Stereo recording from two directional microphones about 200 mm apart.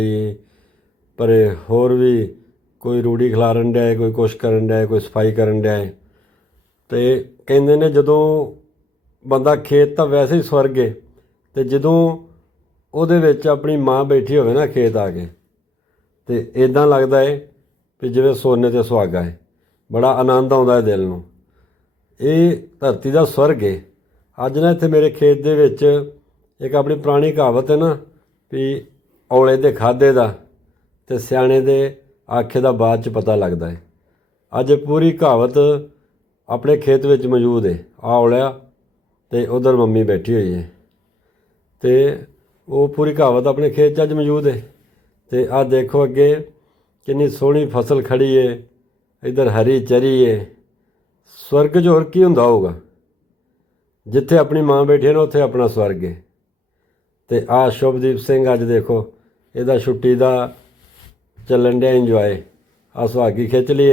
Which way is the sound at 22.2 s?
10° left (ahead or behind).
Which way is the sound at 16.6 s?
5° left (ahead or behind).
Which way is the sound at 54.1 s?
5° left (ahead or behind).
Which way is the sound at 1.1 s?
5° left (ahead or behind).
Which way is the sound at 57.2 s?
10° left (ahead or behind).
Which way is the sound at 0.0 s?
5° left (ahead or behind).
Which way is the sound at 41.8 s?
10° left (ahead or behind).